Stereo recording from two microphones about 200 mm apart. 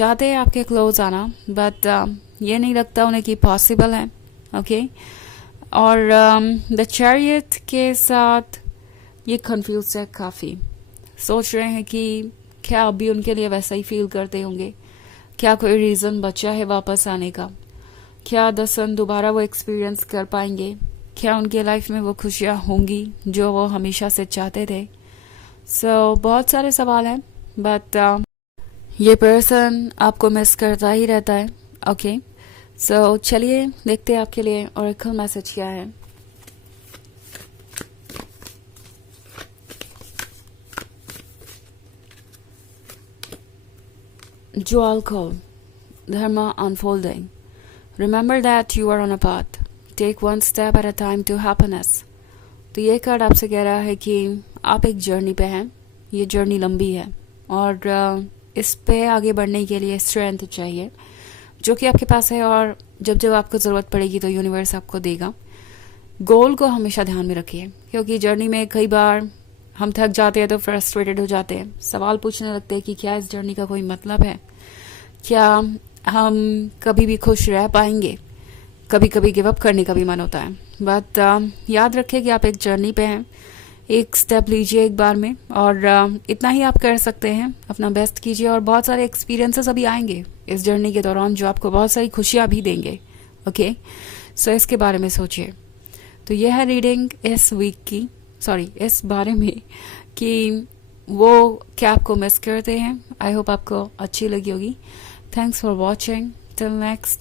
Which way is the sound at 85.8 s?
40° left (ahead or behind).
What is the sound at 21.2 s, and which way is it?
A woman's voice, 35° left (ahead or behind).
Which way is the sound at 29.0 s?
55° left (ahead or behind).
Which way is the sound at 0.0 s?
40° left (ahead or behind).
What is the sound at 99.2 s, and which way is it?
A woman's voice, 25° left (ahead or behind).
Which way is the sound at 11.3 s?
40° left (ahead or behind).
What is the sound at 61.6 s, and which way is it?
A woman's voice, 40° left (ahead or behind).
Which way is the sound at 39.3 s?
Centre (ahead or behind).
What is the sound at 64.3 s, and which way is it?
A woman's voice, 45° left (ahead or behind).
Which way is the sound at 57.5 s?
40° left (ahead or behind).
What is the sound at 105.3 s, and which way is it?
A woman's voice, 40° left (ahead or behind).